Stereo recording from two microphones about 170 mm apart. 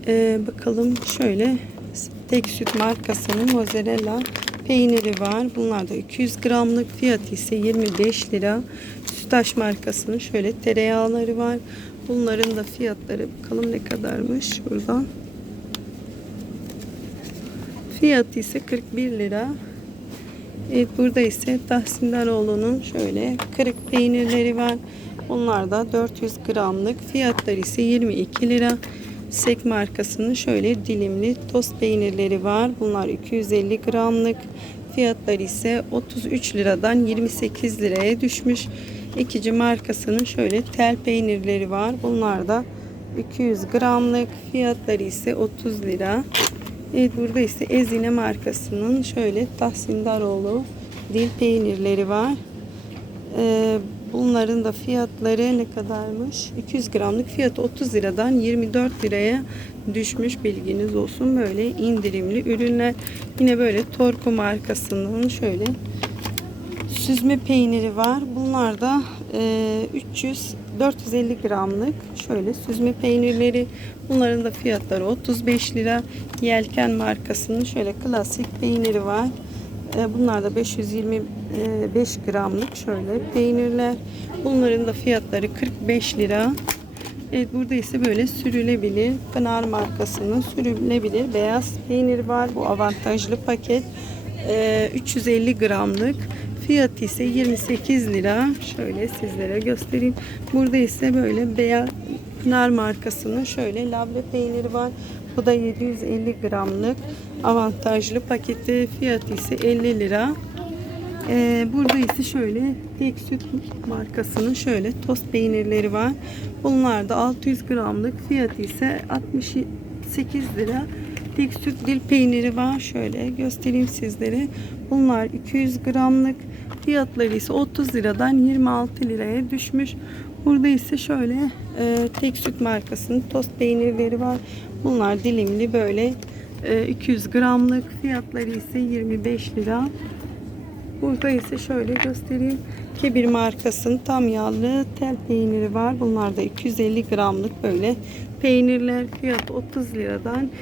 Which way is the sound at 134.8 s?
Centre (ahead or behind).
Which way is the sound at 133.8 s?
15° left (ahead or behind).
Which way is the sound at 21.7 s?
10° left (ahead or behind).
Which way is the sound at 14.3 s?
20° left (ahead or behind).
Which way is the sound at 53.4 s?
5° right (ahead or behind).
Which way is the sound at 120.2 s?
Centre (ahead or behind).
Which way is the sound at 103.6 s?
5° right (ahead or behind).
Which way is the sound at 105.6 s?
10° left (ahead or behind).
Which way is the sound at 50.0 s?
20° right (ahead or behind).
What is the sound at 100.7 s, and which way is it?
Speech, 10° right (ahead or behind).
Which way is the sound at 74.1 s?
10° left (ahead or behind).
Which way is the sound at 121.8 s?
5° left (ahead or behind).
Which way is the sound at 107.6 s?
10° right (ahead or behind).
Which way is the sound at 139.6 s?
Centre (ahead or behind).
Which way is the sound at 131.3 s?
25° left (ahead or behind).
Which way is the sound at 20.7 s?
5° left (ahead or behind).